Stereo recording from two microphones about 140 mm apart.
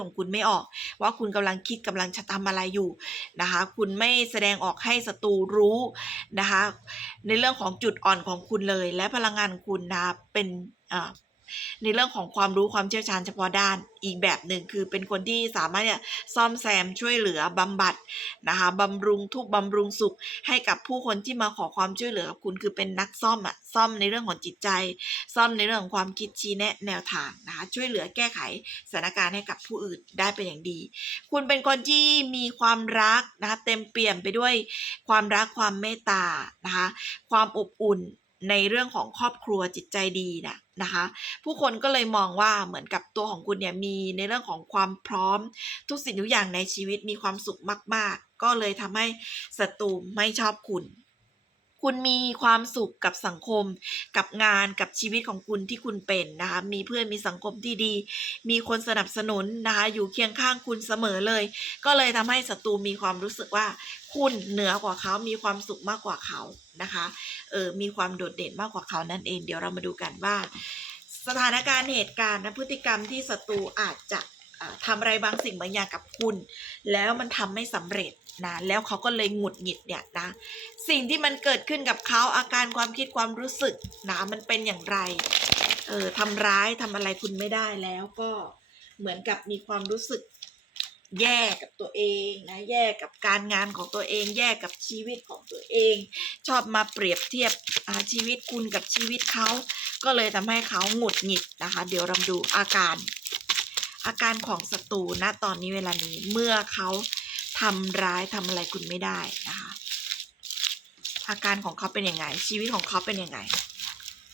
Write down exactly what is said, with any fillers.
ของคุณไม่ออกว่าคุณกำลังคิดกำลังจะทำอะไรอยู่นะคะคุณไม่แสดงออกให้ศัตรูรู้นะคะในเรื่องของจุดอ่อนของคุณเลยและพลังงานของคุณนะเป็นอ่าในเรื่องของความรู้ความเชี่ยวชาญเฉพาะด้านอีกแบบหนึ่งคือเป็นคนที่สามารถเนี่ยซ่อมแซมช่วยเหลือบำบัดนะคะบำรุงทุกบำรุงสุขให้กับผู้คนที่มาขอความช่วยเหลือกับคุณคือเป็นนักซ่อมอ่ะซ่อมในเรื่องของจิตใจซ่อมในเรื่องของความคิดชี้แนะแนวทางนะคะช่วยเหลือแก้ไขสถานการณ์ให้กับผู้อื่นได้เป็นอย่างดีคุณเป็นคนที่มีความรักนะคะเต็มเปี่ยมไปด้วยความรักความเมตตานะคะความอบอุ่นในเรื่องของครอบครัวจิตใจดีนะนะคะผู้คนก็เลยมองว่าเหมือนกับตัวของคุณเนี่ยมีในเรื่องของความพร้อมทุกสิ่งทุกอย่างในชีวิตมีความสุขมากๆก็เลยทำให้ศัตรูไม่ชอบคุณคุณมีความสุขกับสังคมกับงานกับชีวิตของคุณที่คุณเป็นนะคะมีเพื่อนมีสังคมที่ดีมีคนสนับสนุนนะคะอยู่เคียงข้างคุณเสมอเลยก็เลยทำให้ศัตรูมีความรู้สึกว่าคุณเหนือกว่าเขามีความสุขมากกว่าเขานะคะเออมีความโดดเด่นมากกว่าเขานั่นเองเดี๋ยวเรามาดูกันว่าสถานการณ์เหตุการณ์และพฤติกรรมที่ศัตรูอาจจะทำอะไรบางสิ่งบางอย่างกับคุณแล้วมันทำไม่สำเร็จนะแล้วเขาก็เลยหงุดหงิดเนี่ยนะสิ่งที่มันเกิดขึ้นกับเขาอาการความคิดความรู้สึกนะมันเป็นอย่างไรเออทำร้ายทำอะไรคุณไม่ได้แล้วก็เหมือนกับมีความรู้สึกแย่กับตัวเองนะแย่กับการงานของตัวเองแย่กับชีวิตของตัวเองชอบมาเปรียบเทียบชีวิตคุณกับชีวิตเขาก็เลยทำให้เขาหงุดหงิดนะคะเดี๋ยวเราดูอาการอาการของศัตรูณตอนนี้เวลานี้เมื่อเขาทำร้ายทำอะไรคุณไม่ได้นะคะอาการของเขาเป็นยังไงชีวิตของเขาเป็นยังไง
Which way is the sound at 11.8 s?
Centre (ahead or behind).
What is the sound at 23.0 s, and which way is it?
Speech, 5° right (ahead or behind).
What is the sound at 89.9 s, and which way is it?
Speech, 25° right (ahead or behind).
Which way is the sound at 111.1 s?
5° right (ahead or behind).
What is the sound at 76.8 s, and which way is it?
Speech, 10° right (ahead or behind).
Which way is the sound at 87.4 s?
20° right (ahead or behind).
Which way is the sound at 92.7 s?
25° right (ahead or behind).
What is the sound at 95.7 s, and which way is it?
Speech, 20° right (ahead or behind).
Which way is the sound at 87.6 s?
40° right (ahead or behind).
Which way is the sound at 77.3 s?
Centre (ahead or behind).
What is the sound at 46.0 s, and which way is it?
Speech, 5° left (ahead or behind).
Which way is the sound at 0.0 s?
5° right (ahead or behind).